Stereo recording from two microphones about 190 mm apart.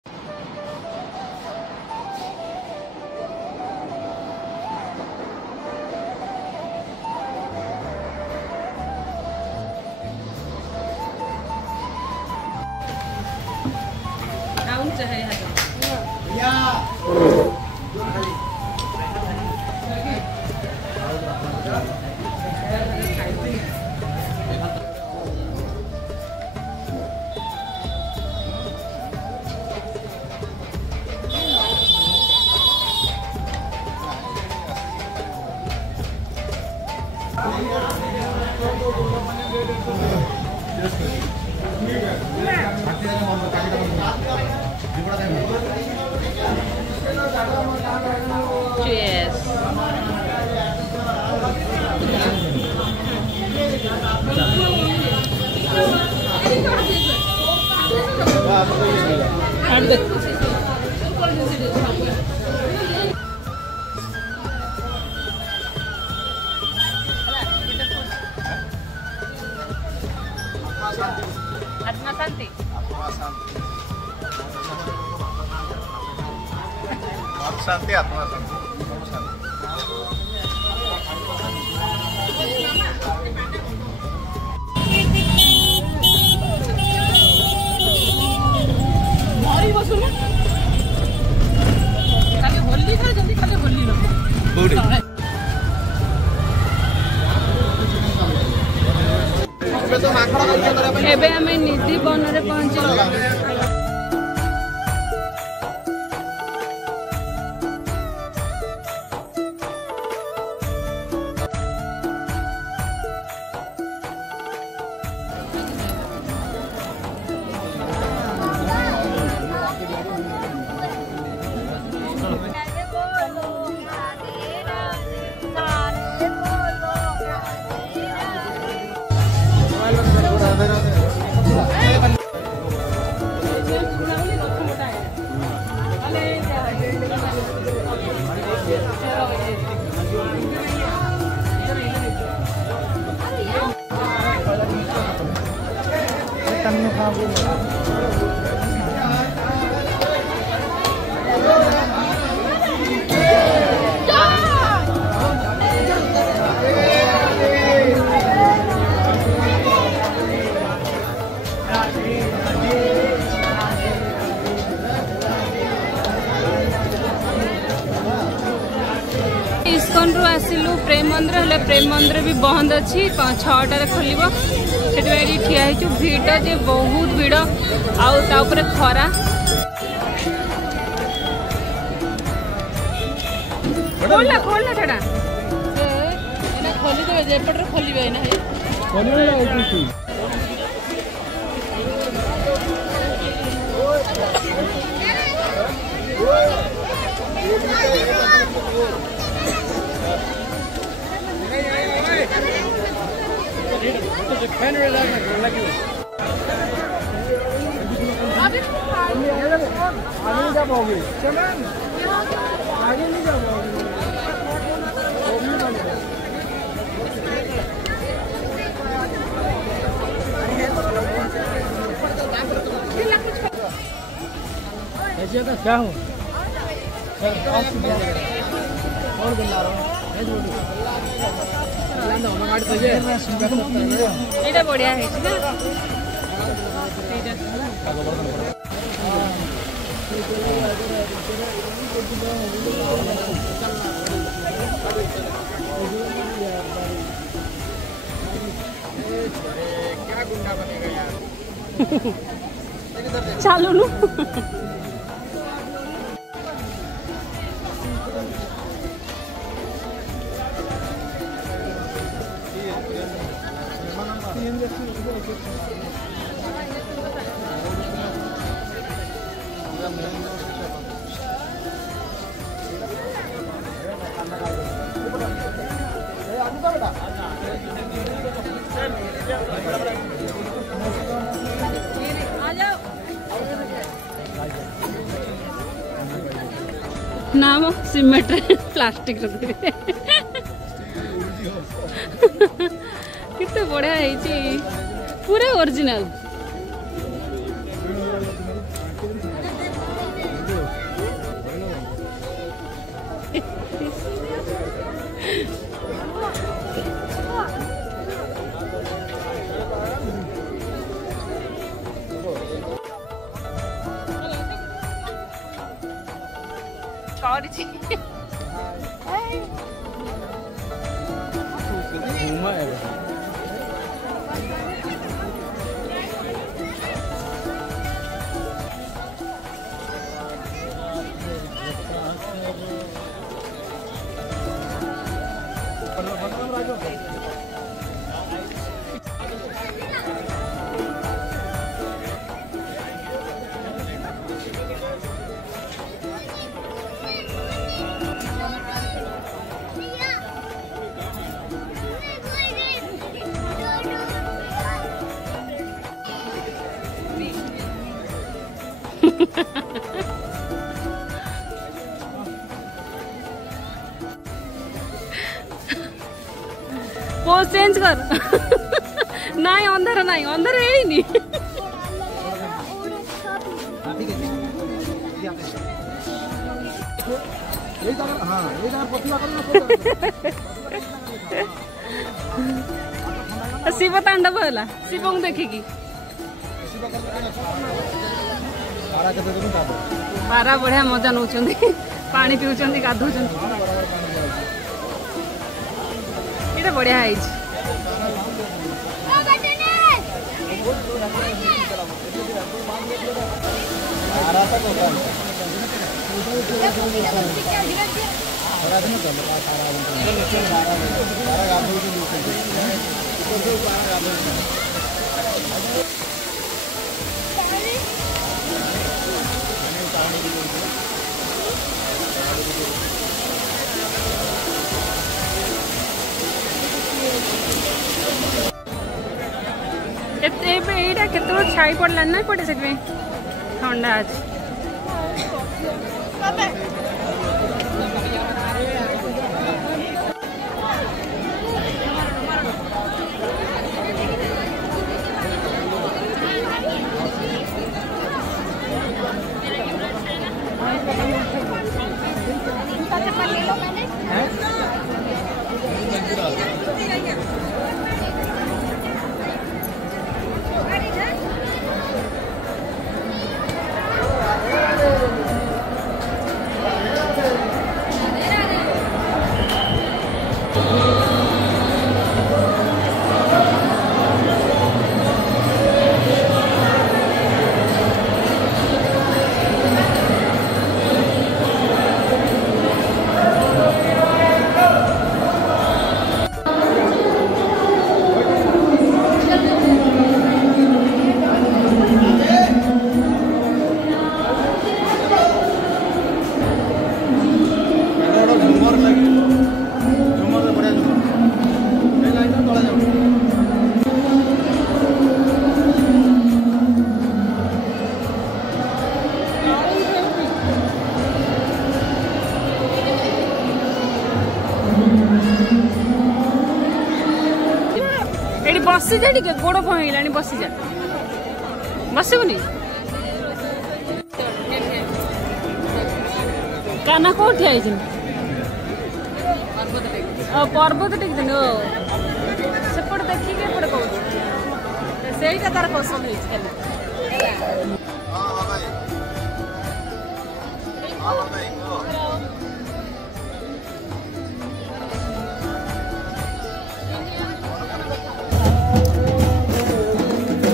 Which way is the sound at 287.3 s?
15° left (ahead or behind).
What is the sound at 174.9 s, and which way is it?
Speech, centre (ahead or behind).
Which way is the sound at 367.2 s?
5° right (ahead or behind).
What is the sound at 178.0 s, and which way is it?
Speech, centre (ahead or behind).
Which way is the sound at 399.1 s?
55° right (ahead or behind).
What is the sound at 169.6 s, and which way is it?
Speech, centre (ahead or behind).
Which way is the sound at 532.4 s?
Centre (ahead or behind).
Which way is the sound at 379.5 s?
15° right (ahead or behind).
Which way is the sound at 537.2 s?
15° right (ahead or behind).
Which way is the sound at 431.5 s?
10° right (ahead or behind).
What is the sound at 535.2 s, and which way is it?
Speech, centre (ahead or behind).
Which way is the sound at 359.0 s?
Centre (ahead or behind).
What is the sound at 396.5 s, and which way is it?
Speech, 15° right (ahead or behind).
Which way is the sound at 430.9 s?
10° right (ahead or behind).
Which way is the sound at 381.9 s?
15° right (ahead or behind).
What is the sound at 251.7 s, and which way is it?
Speech, 15° right (ahead or behind).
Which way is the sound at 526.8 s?
30° right (ahead or behind).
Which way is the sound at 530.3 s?
25° right (ahead or behind).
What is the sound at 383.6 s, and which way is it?
Speech, 10° right (ahead or behind).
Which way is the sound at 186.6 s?
45° right (ahead or behind).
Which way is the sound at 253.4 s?
10° right (ahead or behind).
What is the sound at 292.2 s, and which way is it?
Speech, centre (ahead or behind).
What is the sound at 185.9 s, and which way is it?
Music, 45° right (ahead or behind).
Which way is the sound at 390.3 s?
20° right (ahead or behind).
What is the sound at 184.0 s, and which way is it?
Speech, 5° right (ahead or behind).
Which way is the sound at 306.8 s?
Centre (ahead or behind).